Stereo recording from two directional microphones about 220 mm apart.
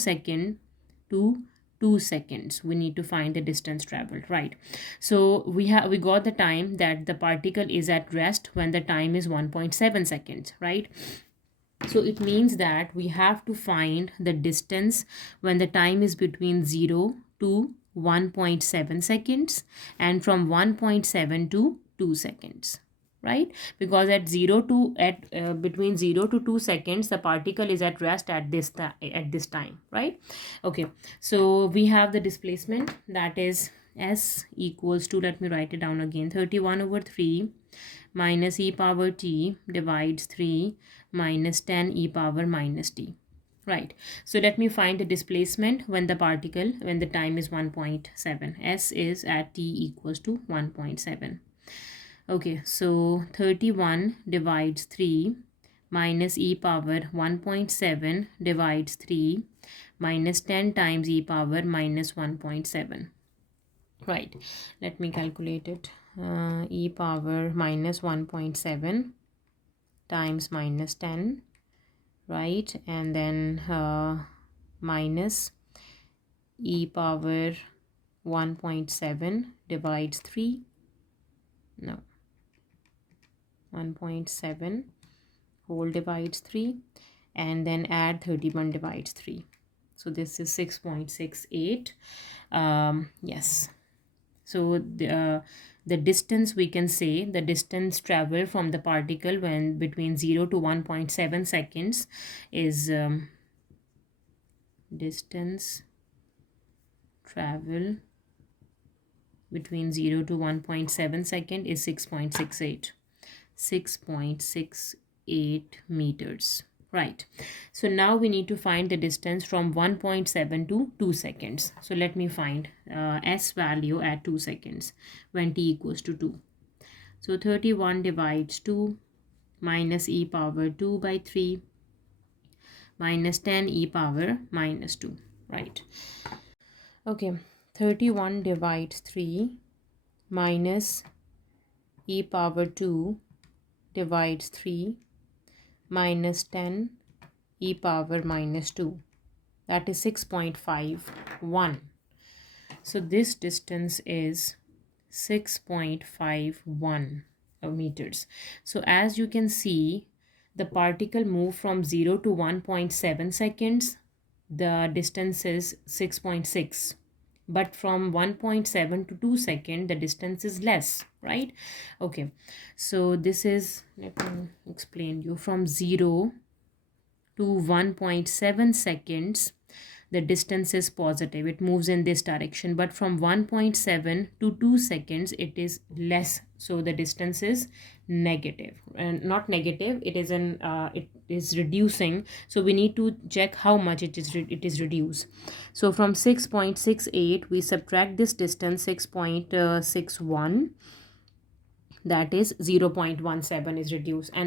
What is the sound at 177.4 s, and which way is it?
Speech, 40° left (ahead or behind).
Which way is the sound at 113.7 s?
45° left (ahead or behind).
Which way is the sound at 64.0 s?
25° left (ahead or behind).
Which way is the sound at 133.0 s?
40° left (ahead or behind).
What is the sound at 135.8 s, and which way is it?
Speech, 25° left (ahead or behind).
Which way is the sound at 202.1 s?
15° left (ahead or behind).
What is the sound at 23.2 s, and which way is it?
Speech, 35° left (ahead or behind).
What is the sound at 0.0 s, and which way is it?
Speech, 40° left (ahead or behind).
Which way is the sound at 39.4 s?
40° left (ahead or behind).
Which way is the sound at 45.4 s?
40° left (ahead or behind).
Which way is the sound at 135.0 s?
35° left (ahead or behind).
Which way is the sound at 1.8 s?
40° left (ahead or behind).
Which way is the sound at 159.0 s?
40° left (ahead or behind).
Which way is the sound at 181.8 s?
40° left (ahead or behind).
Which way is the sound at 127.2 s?
45° left (ahead or behind).